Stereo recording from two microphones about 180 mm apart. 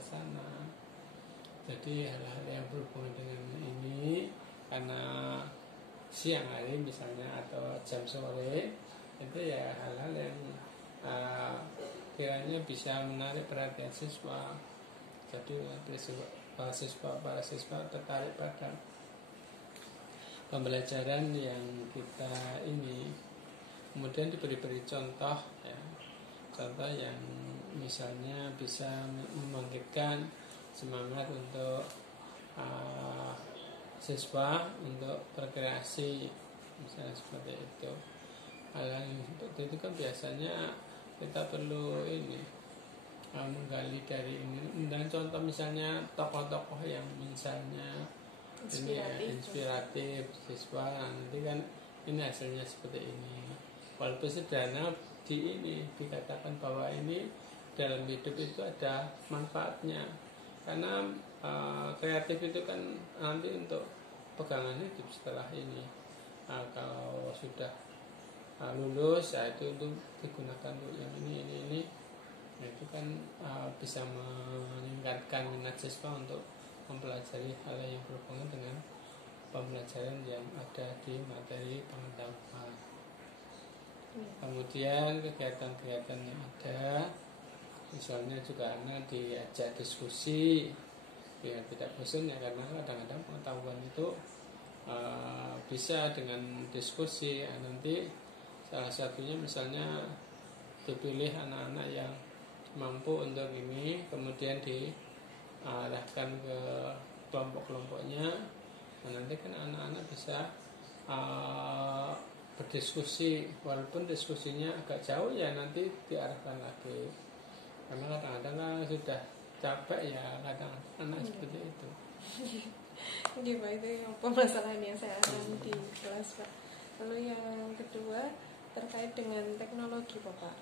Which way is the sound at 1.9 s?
25° right (ahead or behind).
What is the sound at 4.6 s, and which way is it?
Speech, 25° right (ahead or behind).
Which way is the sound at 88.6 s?
25° right (ahead or behind).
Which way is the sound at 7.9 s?
30° right (ahead or behind).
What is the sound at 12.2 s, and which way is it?
Speech, 25° right (ahead or behind).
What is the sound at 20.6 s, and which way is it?
Speech, 25° right (ahead or behind).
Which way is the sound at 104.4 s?
25° right (ahead or behind).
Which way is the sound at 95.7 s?
25° right (ahead or behind).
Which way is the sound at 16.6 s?
25° right (ahead or behind).